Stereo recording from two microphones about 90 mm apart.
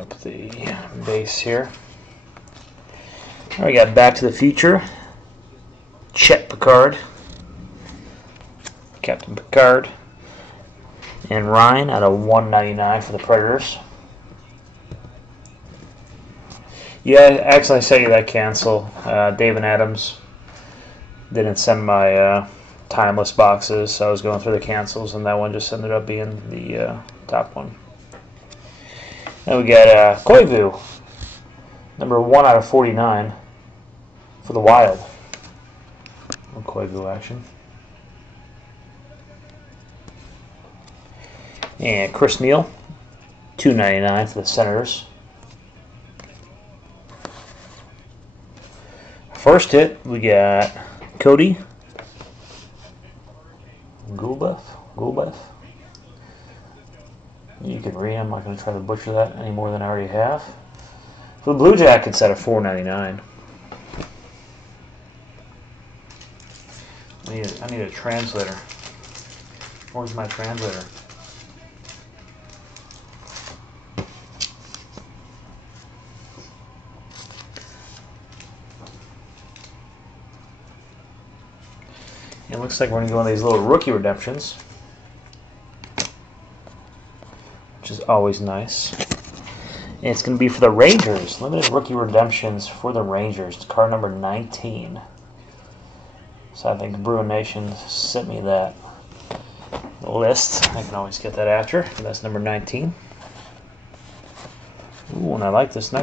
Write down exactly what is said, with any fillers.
Up the base here. All right, got Back to the Future. Chet Picard, Captain Picard, and Ryan out of one ninety-nine for the Predators. Yeah, actually, I sent you that cancel. Uh, Dave and Adams didn't send my uh, timeless boxes, so I was going through the cancels, and that one just ended up being the uh, top one. And we got uh, Koivu, number one out of forty-nine for the Wild. Koivu action. And Chris Neal, two ninety-nine for the Senators. First hit, we got Cody Gulbeth. Gulbeth. You can read. I'm not going to try to butcher that any more than I already have. For the Blue Jackets, out of four ninety-nine. I need, a, I need a translator. Where's my translator? It looks like we're going to go on these little rookie redemptions, which is always nice. And it's going to be for the Rangers. Limited rookie redemptions for the Rangers. It's card number nineteen. So I think Bruin Nation sent me that list. I can always get that after. That's number nineteen. Ooh, and I like this next.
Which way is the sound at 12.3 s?
50° left (ahead or behind).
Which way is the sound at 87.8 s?
20° left (ahead or behind).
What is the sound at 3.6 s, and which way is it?
Speech, 15° left (ahead or behind).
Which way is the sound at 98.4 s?
55° left (ahead or behind).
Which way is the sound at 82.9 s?
35° left (ahead or behind).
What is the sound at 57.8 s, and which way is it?
Speech, 50° left (ahead or behind).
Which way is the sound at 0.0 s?
20° left (ahead or behind).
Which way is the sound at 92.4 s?
55° left (ahead or behind).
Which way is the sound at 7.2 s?
25° right (ahead or behind).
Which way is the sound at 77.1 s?
55° left (ahead or behind).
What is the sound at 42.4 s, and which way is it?
Speech, 20° left (ahead or behind).